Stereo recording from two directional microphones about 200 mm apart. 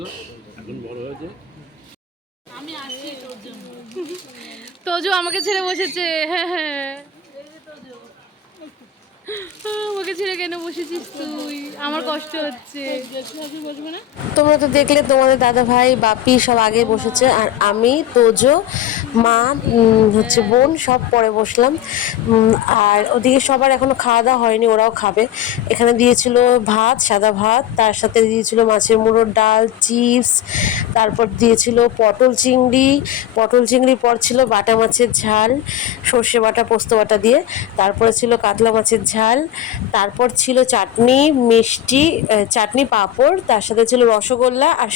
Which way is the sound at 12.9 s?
50° left (ahead or behind).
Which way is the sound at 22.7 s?
40° left (ahead or behind).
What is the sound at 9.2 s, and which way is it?
Speech, 10° left (ahead or behind).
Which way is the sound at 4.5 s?
5° left (ahead or behind).